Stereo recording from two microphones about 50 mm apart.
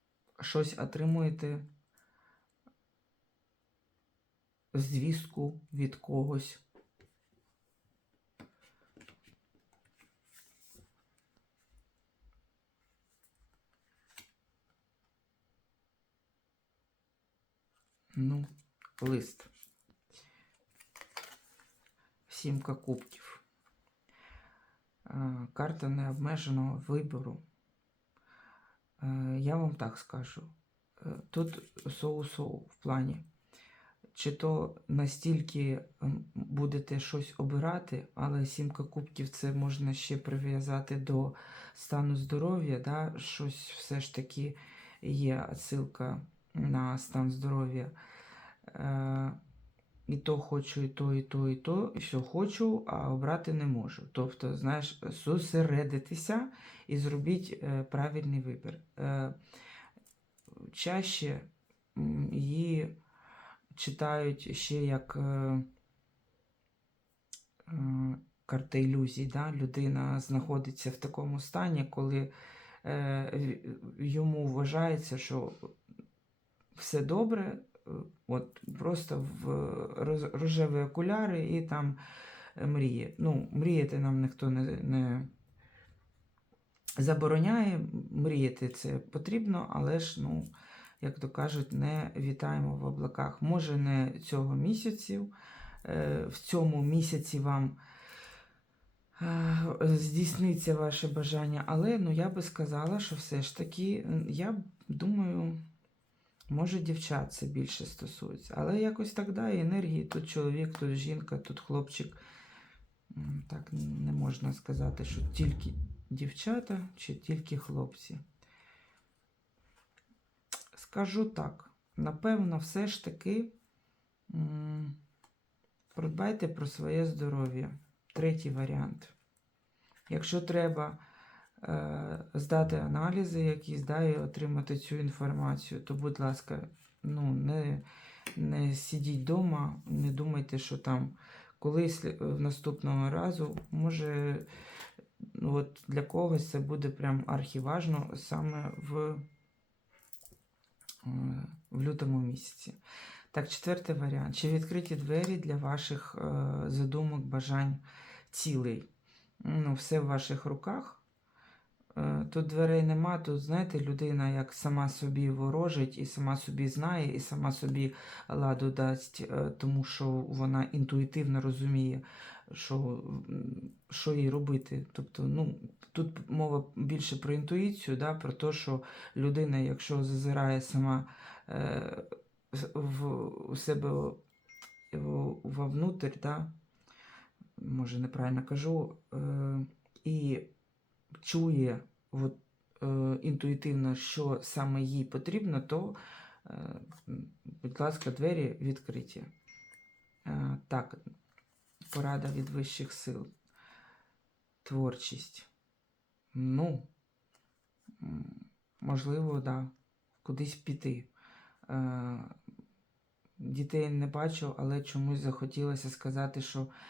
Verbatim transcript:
щось отримуєте звістку від когось. Ну, лист. Сімка кубків. Карта необмеженого вибору. Я вам так скажу. Тут соу-соу в плані. Чи то настільки будете щось обирати, але сімка кубків це можна ще прив'язати до стану здоров'я, да? Щось все ж таки є відсилка на стан здоров'я. І то хочу, і то, і то, і то, і все хочу, а обрати не можу. Тобто, знаєш, зосередитися і зробіть правильний вибір. Чаще її читають ще як карта ілюзій. Да? Людина знаходиться в такому стані, коли йому вважається, що все добре, от просто в рожеві окуляри і там мріє. Ну, мріяти нам ніхто не, не забороняє, мріяти це потрібно, але ж, ну, як то кажуть, не вітаємо в облаках. Може не цього місяцю, в цьому місяці вам здійсниться ваше бажання, але, ну, я би сказала, що все ж таки, я думаю, може дівчат це більше стосується. Але якось так, да, енергії, тут чоловік, тут жінка, тут хлопчик. Так, не можна сказати, що тільки дівчата чи тільки хлопці. Скажу так, напевно, все ж таки подбайте про своє здоров'я. Третій варіант. Якщо треба е, здати аналізи якісь, да, і отримати цю інформацію, то, будь ласка, ну, не, не сидіть вдома, не думайте, що там колись в наступного разу, може, ну, от для когось це буде прям архіважно саме в, в лютому місяці. Так, четвертий варіант. Чи відкриті двері для ваших е, задумок, бажань, цілей? Ну, все в ваших руках. Е, тут дверей нема, тут, знаєте, людина як сама собі ворожить, і сама собі знає, і сама собі ладу дасть, е, тому що вона інтуїтивно розуміє, що, що їй робити. Тобто, ну, тут мова більше про інтуїцію, да, про те, що людина, якщо зазирає сама е, в, у себе вовнутрь, да, може неправильно кажу, е, і чує от, е, інтуїтивно, що саме їй потрібно, то, е, будь ласка, двері відкриті. Е, так, порада від вищих сил. Творчість. Ну, можливо, да, кудись піти. Дітей не бачу, але чомусь захотілося сказати, що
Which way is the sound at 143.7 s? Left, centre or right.
Right.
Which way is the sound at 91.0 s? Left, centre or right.
Centre.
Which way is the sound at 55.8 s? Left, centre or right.
Centre.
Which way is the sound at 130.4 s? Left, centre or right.
Centre.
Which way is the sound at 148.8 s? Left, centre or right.
Centre.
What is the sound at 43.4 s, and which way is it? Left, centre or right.
Speech, right.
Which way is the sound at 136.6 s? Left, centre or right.
Right.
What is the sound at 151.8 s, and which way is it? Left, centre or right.
Speech, centre.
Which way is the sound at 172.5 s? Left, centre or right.
Right.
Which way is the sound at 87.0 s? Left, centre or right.
Centre.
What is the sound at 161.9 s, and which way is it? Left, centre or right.
Speech, right.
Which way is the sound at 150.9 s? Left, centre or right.
Right.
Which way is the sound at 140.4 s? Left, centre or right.
Centre.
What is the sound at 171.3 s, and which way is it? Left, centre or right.
Speech, right.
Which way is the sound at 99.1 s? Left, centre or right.
Centre.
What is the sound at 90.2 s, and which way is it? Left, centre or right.
Speech, right.